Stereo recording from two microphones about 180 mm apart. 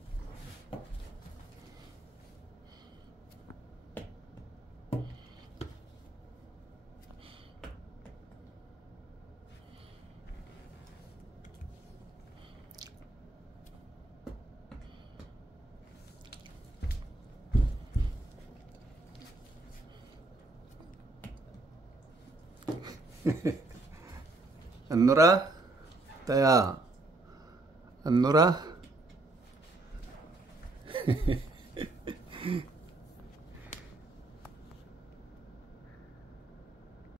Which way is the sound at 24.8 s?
15° right (ahead or behind).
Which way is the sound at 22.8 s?
20° right (ahead or behind).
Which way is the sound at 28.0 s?
20° right (ahead or behind).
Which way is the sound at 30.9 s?
30° right (ahead or behind).